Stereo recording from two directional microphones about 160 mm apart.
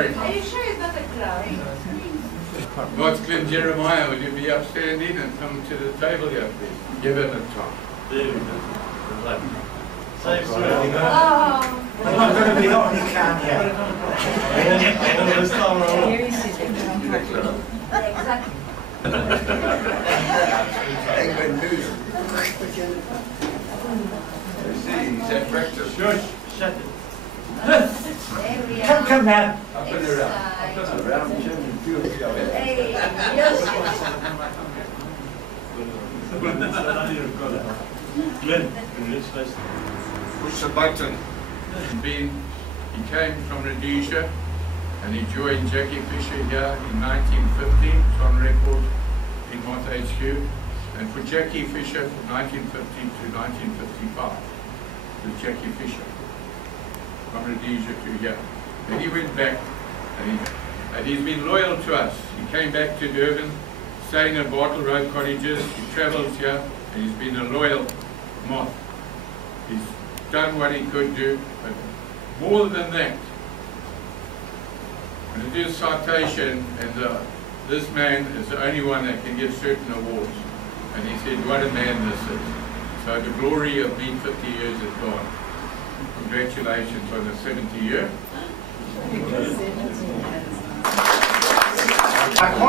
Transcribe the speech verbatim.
Are you sure it's not a crowd? North Glen Jeremiah, will you be upstanding and come to the table here, please? Give it a talk. Same story. Oh. I'm not going to be on the can here. Here he's sitting. Exactly. England news. You see, he's at breakfast. Shush. Shut it. Come, come now. Up and around. Up and around. Hey, yes. Glenn, push the button. He came from Rhodesia and he joined Jackie Fisher here in nineteen fifty. It's on record in Moth H Q. And for Jackie Fisher from nineteen fifty to nineteen fifty-five with Jackie Fisher. From Rhodesia to here. Then he went back and, he, and he's been loyal to us. He came back to Durban, staying at Bartle Road Cottages. He travels here and he's been a loyal Moth. He's done what he could do, but more than that, I'm going to do a citation, and uh, this man is the only one that can get certain awards. And he said, what a man this is. So the glory of being fifty years is gone. Congratulations on the seventy year.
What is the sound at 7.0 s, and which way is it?
A man's voice, 10° left (ahead or behind).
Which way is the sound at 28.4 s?
10° left (ahead or behind).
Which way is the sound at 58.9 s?
15° left (ahead or behind).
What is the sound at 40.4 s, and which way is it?
A man's voice, 10° left (ahead or behind).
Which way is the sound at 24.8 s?
10° left (ahead or behind).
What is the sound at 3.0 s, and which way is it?
A man's voice, 10° left (ahead or behind).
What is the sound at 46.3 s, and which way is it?
Speech, 10° left (ahead or behind).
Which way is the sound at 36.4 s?
15° left (ahead or behind).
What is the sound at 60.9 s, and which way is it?
Speech, 10° left (ahead or behind).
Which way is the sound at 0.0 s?
10° left (ahead or behind).